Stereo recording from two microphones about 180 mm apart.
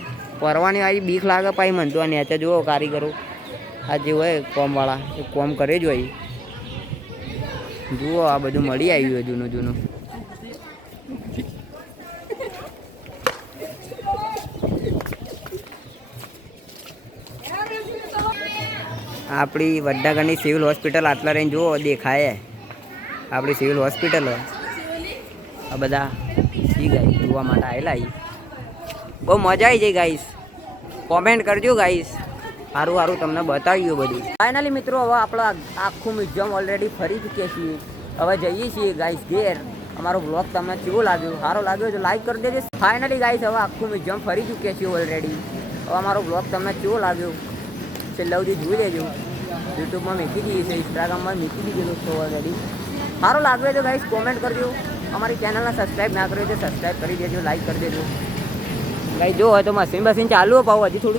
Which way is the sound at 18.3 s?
60° right (ahead or behind).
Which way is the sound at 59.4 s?
Centre (ahead or behind).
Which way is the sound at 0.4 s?
20° left (ahead or behind).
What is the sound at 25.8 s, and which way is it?
Speech, 5° right (ahead or behind).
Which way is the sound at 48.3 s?
15° left (ahead or behind).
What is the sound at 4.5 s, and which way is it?
Speech, centre (ahead or behind).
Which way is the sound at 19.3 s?
Centre (ahead or behind).